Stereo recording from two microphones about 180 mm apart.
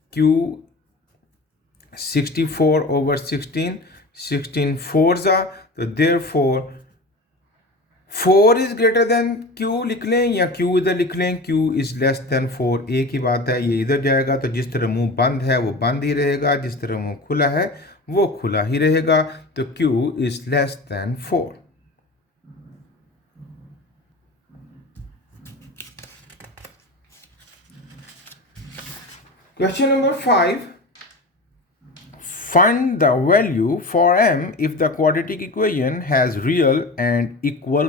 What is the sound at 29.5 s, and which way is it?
Speech, 70° left (ahead or behind).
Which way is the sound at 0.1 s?
60° left (ahead or behind).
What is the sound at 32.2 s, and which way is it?
Speech, 45° left (ahead or behind).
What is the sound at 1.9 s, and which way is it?
Speech, 60° left (ahead or behind).